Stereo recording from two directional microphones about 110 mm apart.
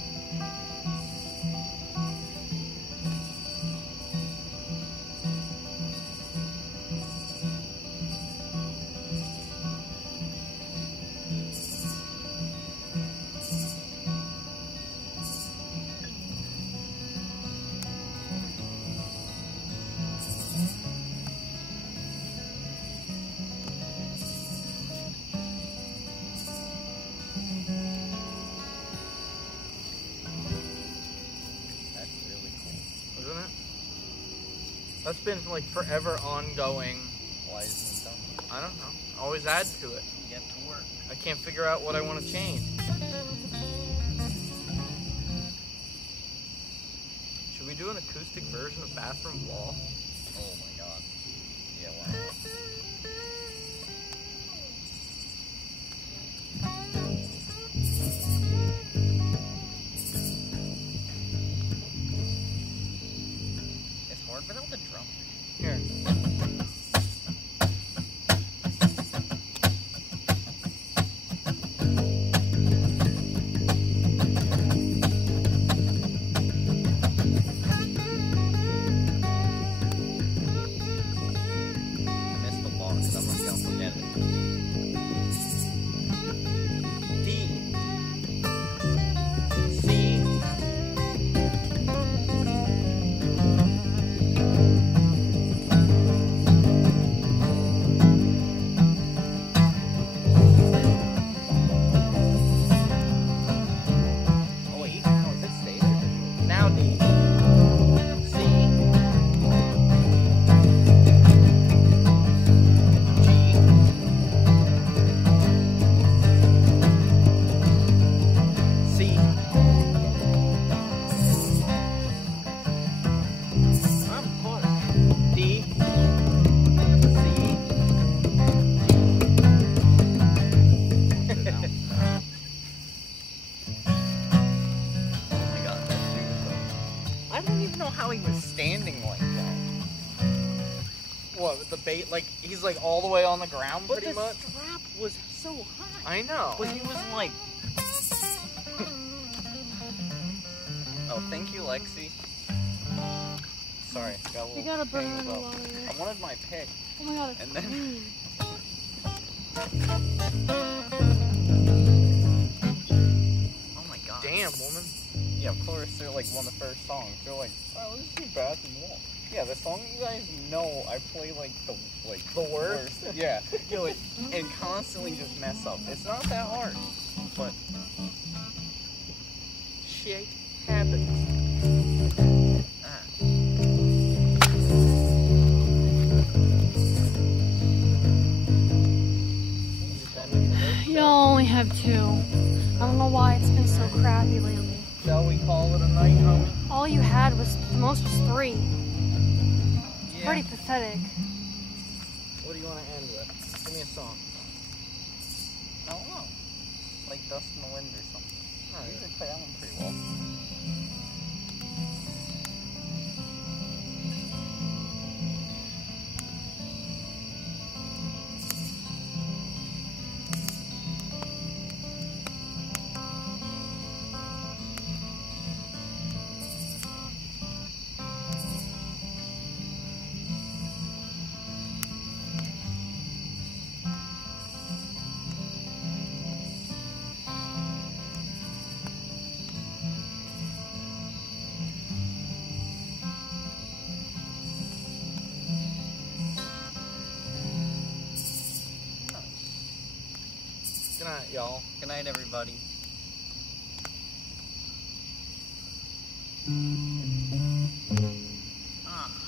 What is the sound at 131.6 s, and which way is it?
Music, 15° right (ahead or behind).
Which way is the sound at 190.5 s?
90° left.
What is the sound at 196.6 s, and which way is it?
Speech, 5° left (ahead or behind).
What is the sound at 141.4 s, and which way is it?
Speech, 20° right (ahead or behind).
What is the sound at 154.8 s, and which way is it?
Speech, 10° right (ahead or behind).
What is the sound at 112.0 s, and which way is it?
Music, 20° right (ahead or behind).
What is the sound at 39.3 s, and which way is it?
Speech, 15° right (ahead or behind).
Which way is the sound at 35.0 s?
10° right (ahead or behind).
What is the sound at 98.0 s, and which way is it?
Music, 20° right (ahead or behind).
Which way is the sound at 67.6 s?
20° right (ahead or behind).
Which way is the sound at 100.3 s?
15° right (ahead or behind).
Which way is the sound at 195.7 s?
5° right (ahead or behind).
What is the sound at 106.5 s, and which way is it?
Music, 20° right (ahead or behind).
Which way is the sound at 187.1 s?
10° right (ahead or behind).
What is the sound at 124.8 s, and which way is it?
Music, 15° right (ahead or behind).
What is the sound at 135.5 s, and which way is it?
Music, centre (ahead or behind).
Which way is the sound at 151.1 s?
Centre (ahead or behind).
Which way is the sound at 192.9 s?
10° left (ahead or behind).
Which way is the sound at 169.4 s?
Centre (ahead or behind).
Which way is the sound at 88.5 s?
20° right (ahead or behind).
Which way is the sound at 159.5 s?
15° right (ahead or behind).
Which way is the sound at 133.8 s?
20° right (ahead or behind).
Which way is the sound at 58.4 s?
20° right (ahead or behind).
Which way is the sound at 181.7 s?
5° right (ahead or behind).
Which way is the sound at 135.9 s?
20° right (ahead or behind).